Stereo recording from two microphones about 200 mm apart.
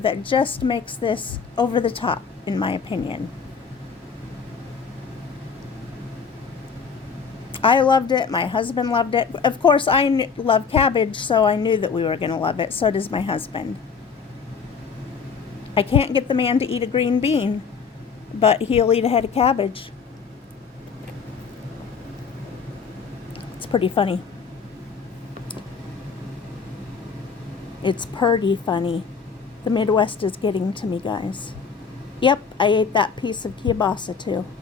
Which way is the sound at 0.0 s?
25° left (ahead or behind).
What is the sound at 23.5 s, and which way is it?
A woman's voice, 25° left (ahead or behind).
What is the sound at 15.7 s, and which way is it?
A woman's voice, 30° left (ahead or behind).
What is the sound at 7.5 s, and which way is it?
A woman's voice, 25° left (ahead or behind).